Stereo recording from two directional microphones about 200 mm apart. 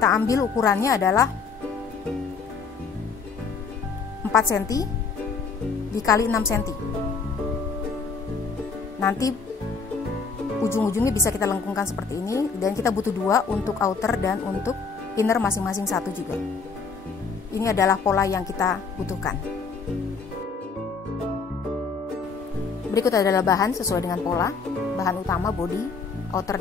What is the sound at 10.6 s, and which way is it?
A woman's voice, 15° left (ahead or behind).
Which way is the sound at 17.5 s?
15° left (ahead or behind).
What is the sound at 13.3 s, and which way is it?
Speech, 15° left (ahead or behind).